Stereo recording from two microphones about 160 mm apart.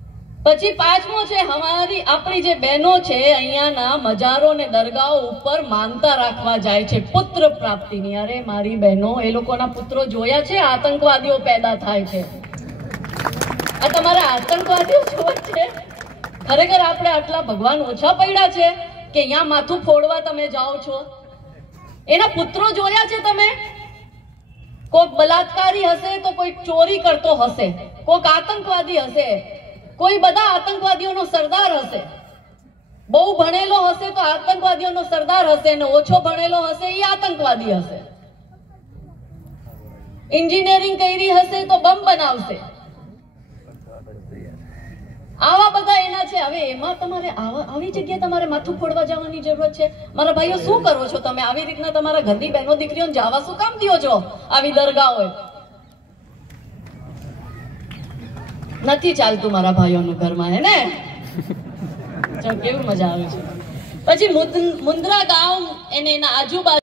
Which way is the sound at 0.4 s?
35° left (ahead or behind).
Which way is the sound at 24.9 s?
35° left (ahead or behind).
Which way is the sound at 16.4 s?
30° left (ahead or behind).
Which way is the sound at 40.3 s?
35° left (ahead or behind).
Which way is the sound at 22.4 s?
35° left (ahead or behind).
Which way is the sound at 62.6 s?
30° left (ahead or behind).